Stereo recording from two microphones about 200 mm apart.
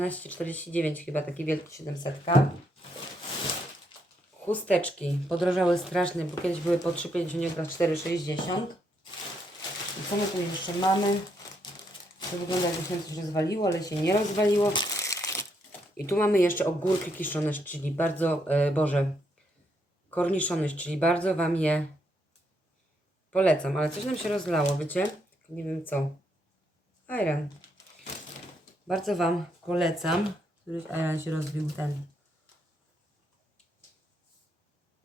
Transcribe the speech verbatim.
dwanaście czterdzieści dziewięć chyba, taki wielki siedemsetka. Chusteczki podrożały strasznie, bo kiedyś były po trzy pięćdziesiąt, teraz cztery sześćdziesiąt. I co my tu jeszcze mamy? To wygląda, jakby się coś rozwaliło, ale się nie rozwaliło. I tu mamy jeszcze ogórki kiszone, czyli bardzo, e, Boże, korniszony, czyli bardzo Wam je polecam. Ale coś nam się rozlało, wiecie? Nie wiem co. Ajran. Bardzo Wam polecam. Któryś ajran się rozbił, ten.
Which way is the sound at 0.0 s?
10° left (ahead or behind).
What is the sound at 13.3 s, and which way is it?
Speech, 15° left (ahead or behind).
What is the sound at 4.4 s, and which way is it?
Speech, 5° left (ahead or behind).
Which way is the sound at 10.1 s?
25° left (ahead or behind).